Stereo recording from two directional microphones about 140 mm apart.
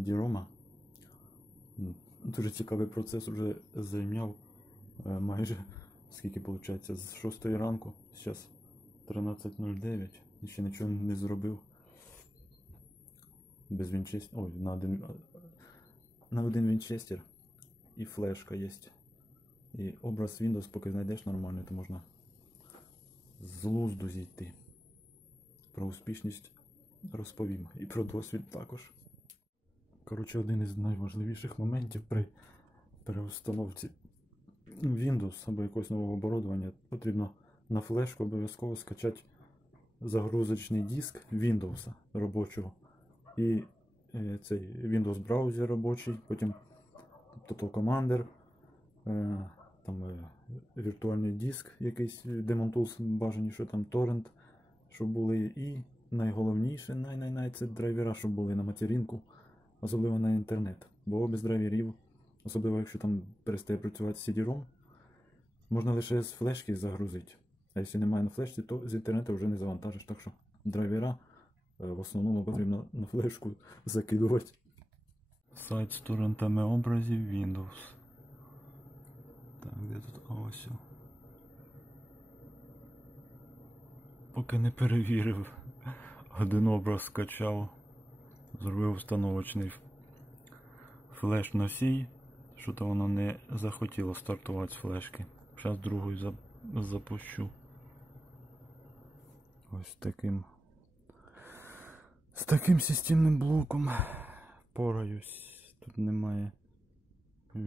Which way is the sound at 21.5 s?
25° left (ahead or behind).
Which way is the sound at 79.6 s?
10° left (ahead or behind).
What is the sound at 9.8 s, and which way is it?
Speech, 20° left (ahead or behind).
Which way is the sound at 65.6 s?
25° left (ahead or behind).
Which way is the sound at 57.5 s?
15° left (ahead or behind).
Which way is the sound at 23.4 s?
20° left (ahead or behind).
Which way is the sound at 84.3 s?
10° left (ahead or behind).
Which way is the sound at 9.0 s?
5° left (ahead or behind).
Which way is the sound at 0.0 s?
25° left (ahead or behind).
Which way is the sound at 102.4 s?
15° right (ahead or behind).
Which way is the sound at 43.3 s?
20° left (ahead or behind).